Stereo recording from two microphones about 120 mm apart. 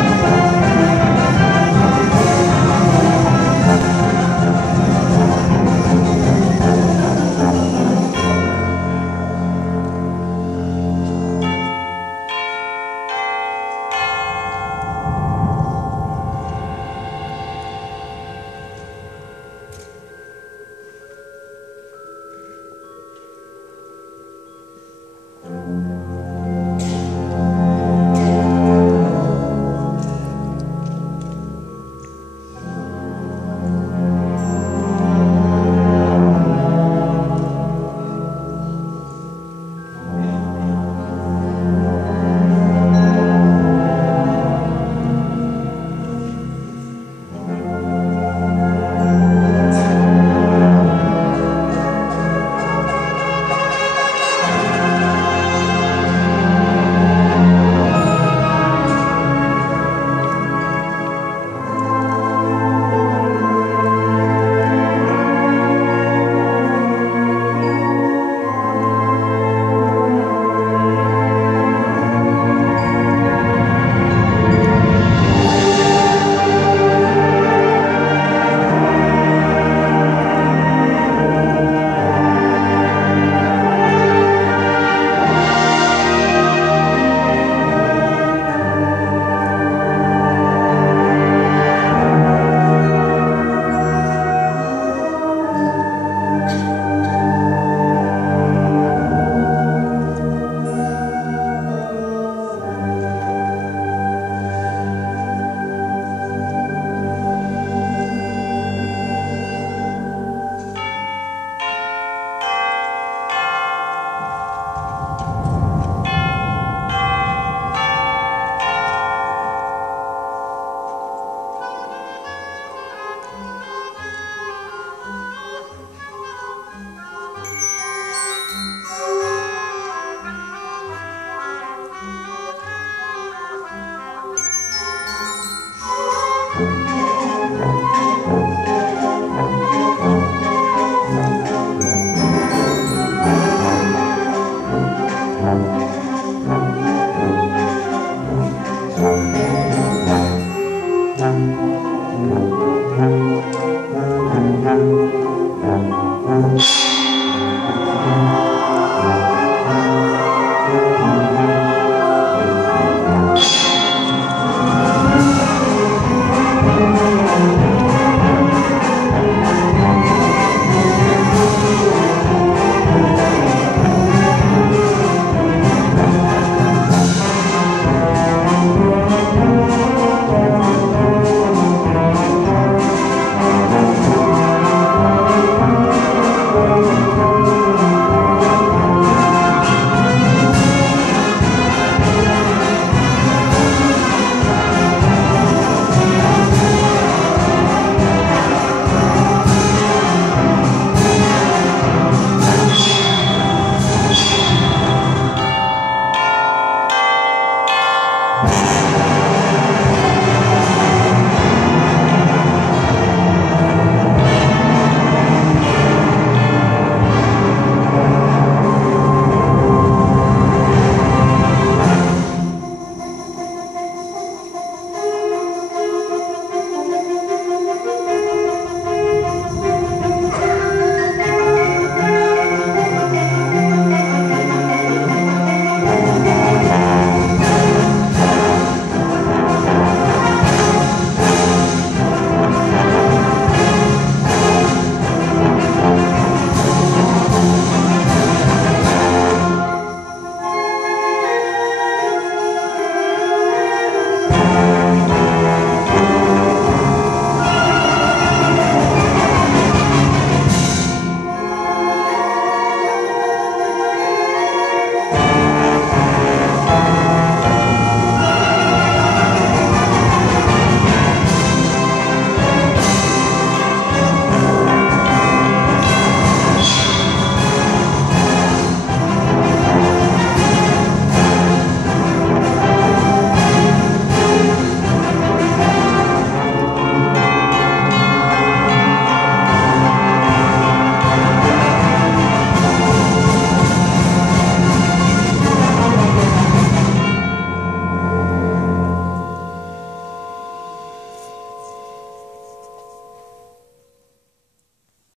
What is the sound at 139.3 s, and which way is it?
Music, centre (ahead or behind).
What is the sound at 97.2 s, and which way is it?
Music, 10° right (ahead or behind).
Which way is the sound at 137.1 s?
Centre (ahead or behind).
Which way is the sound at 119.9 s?
25° right (ahead or behind).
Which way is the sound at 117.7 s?
25° right (ahead or behind).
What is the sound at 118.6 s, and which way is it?
Church bell, 35° right (ahead or behind).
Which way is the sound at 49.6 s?
Centre (ahead or behind).